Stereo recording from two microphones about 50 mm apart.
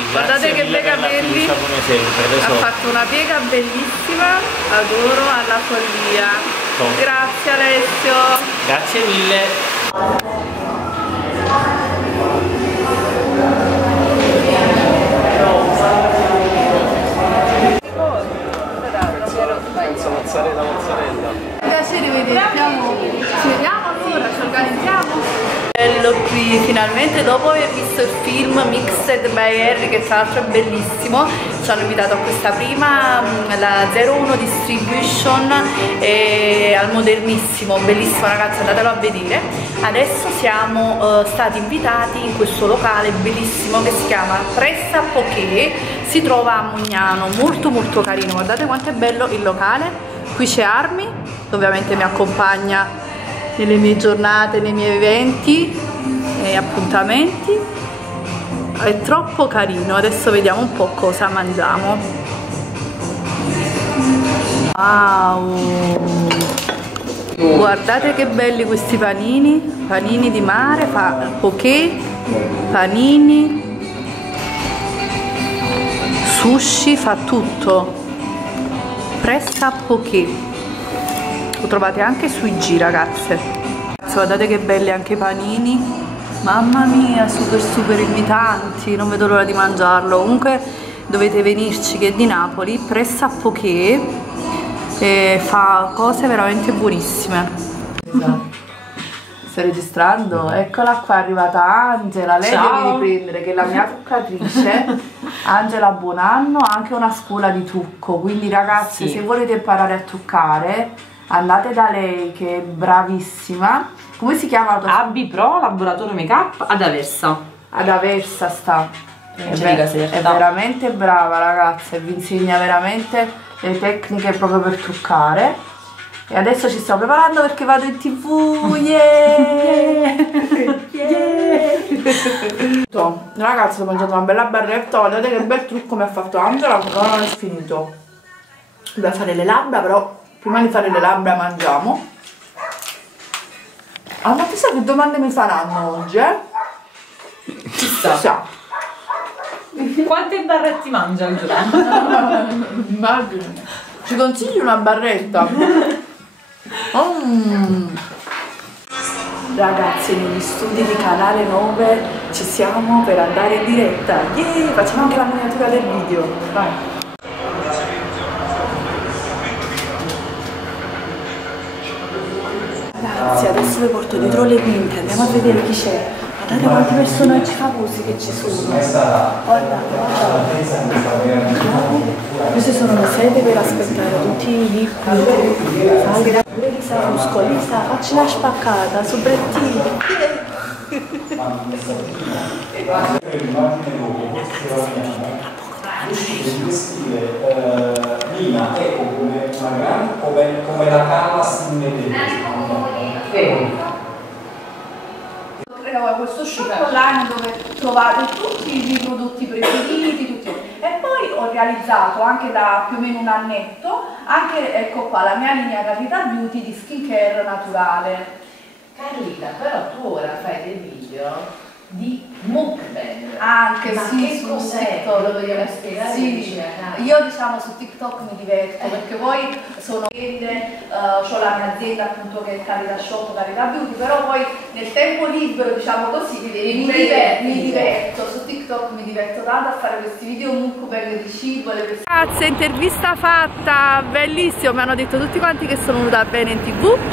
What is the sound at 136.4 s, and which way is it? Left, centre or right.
Speech, left.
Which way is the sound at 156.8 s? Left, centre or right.
Centre.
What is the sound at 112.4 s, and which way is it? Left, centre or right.
Speech, centre.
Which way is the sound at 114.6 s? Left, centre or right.
Centre.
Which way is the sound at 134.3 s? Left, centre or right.
Left.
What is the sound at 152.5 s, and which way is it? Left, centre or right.
Speech, centre.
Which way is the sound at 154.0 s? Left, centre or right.
Centre.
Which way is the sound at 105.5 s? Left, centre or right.
Left.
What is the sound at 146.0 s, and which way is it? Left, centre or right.
Speech, centre.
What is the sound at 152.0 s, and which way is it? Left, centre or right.
Speech, left.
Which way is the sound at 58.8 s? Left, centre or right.
Centre.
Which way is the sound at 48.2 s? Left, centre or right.
Left.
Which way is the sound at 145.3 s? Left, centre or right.
Centre.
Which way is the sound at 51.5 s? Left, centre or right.
Centre.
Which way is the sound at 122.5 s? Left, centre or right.
Left.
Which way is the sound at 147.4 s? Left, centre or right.
Centre.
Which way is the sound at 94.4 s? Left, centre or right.
Centre.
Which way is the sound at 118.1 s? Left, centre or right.
Left.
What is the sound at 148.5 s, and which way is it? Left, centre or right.
Dog, centre.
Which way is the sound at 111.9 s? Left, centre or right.
Centre.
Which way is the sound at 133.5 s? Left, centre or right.
Centre.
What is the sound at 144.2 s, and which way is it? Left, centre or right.
Speech, left.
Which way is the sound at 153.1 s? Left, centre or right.
Left.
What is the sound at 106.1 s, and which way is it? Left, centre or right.
A woman's voice, left.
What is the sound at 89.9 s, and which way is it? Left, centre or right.
A woman's voice, centre.